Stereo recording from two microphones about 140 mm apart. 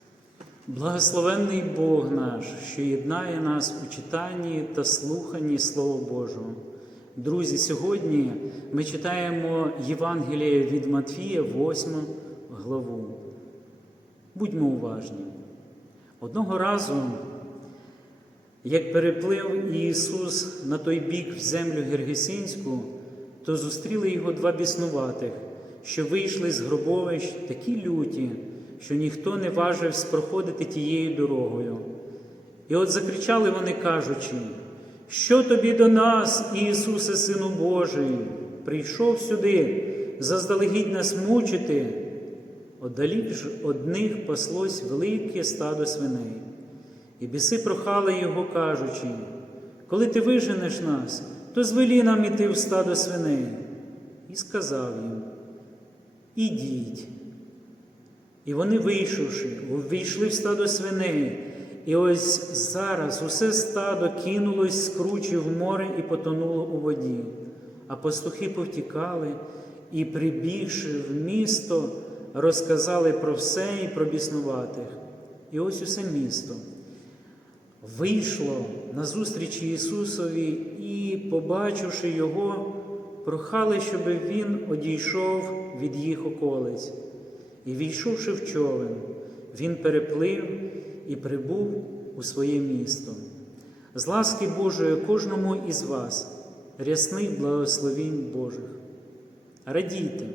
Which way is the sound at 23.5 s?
5° left (ahead or behind).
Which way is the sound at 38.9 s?
5° right (ahead or behind).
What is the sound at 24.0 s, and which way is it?
A man's voice, 10° right (ahead or behind).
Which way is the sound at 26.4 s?
5° left (ahead or behind).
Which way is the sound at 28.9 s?
Centre (ahead or behind).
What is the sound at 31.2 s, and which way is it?
A man's voice, 5° left (ahead or behind).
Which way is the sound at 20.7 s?
10° right (ahead or behind).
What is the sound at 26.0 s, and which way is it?
A man's voice, 10° right (ahead or behind).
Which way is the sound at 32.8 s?
5° left (ahead or behind).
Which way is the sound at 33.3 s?
5° right (ahead or behind).